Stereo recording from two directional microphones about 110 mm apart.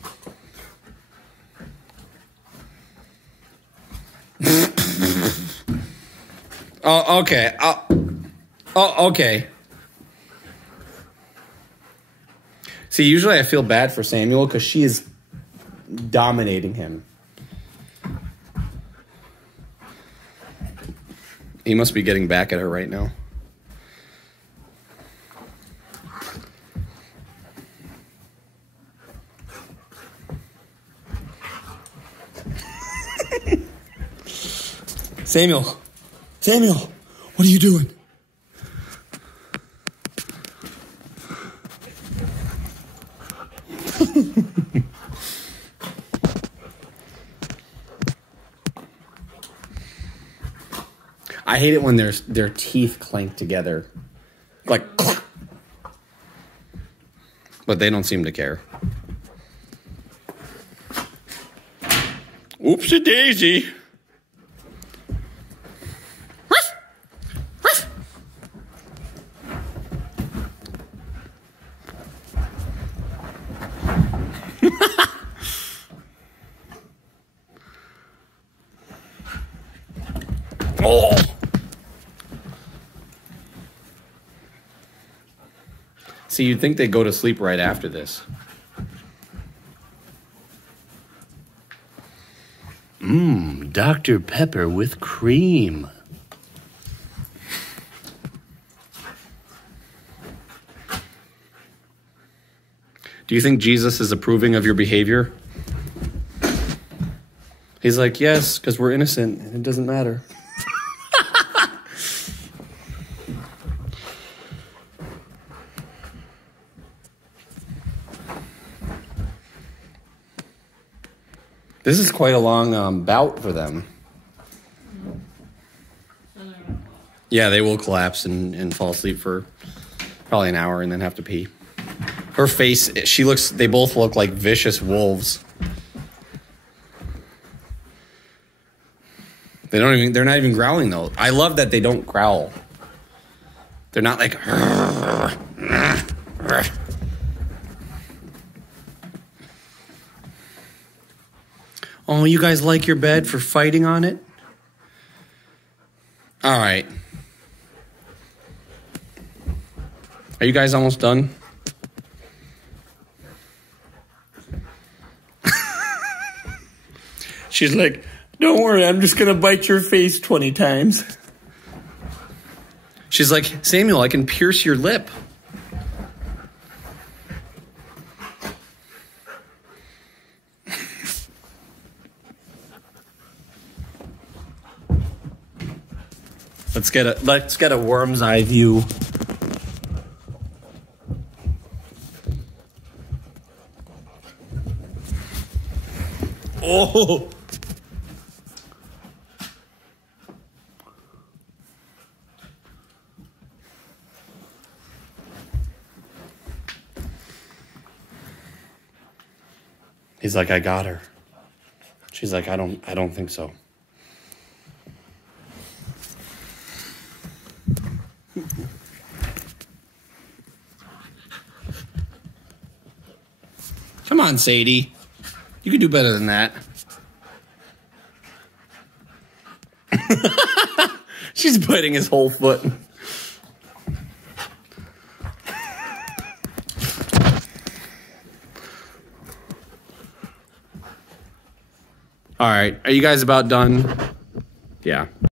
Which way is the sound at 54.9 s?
30° right (ahead or behind).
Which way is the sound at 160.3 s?
Centre (ahead or behind).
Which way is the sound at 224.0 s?
65° right (ahead or behind).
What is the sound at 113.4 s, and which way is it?
Music, centre (ahead or behind).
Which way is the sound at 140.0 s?
20° right (ahead or behind).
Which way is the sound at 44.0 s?
5° right (ahead or behind).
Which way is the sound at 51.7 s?
30° right (ahead or behind).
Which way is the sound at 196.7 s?
45° right (ahead or behind).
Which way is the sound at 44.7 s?
Centre (ahead or behind).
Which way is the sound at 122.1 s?
30° left (ahead or behind).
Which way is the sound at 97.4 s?
Centre (ahead or behind).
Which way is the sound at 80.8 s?
15° right (ahead or behind).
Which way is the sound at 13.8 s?
30° right (ahead or behind).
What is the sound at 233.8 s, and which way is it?
Dog, centre (ahead or behind).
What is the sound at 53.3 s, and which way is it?
Speech, 35° right (ahead or behind).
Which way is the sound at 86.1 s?
Centre (ahead or behind).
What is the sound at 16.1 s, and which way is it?
Speech, 30° right (ahead or behind).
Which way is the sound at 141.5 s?
20° right (ahead or behind).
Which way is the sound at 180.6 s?
15° right (ahead or behind).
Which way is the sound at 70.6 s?
Centre (ahead or behind).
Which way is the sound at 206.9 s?
Centre (ahead or behind).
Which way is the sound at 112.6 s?
20° right (ahead or behind).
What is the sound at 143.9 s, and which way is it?
Speech, centre (ahead or behind).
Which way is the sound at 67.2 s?
5° right (ahead or behind).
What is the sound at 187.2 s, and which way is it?
Speech, 15° right (ahead or behind).